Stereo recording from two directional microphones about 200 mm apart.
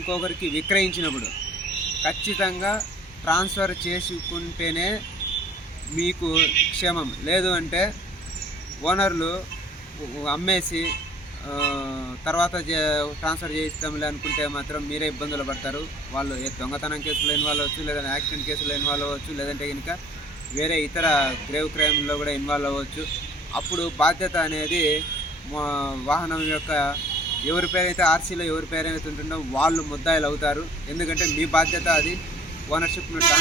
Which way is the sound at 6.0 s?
Centre (ahead or behind).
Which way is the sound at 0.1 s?
5° left (ahead or behind).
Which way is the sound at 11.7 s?
5° left (ahead or behind).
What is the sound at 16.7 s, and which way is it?
Speech, 5° left (ahead or behind).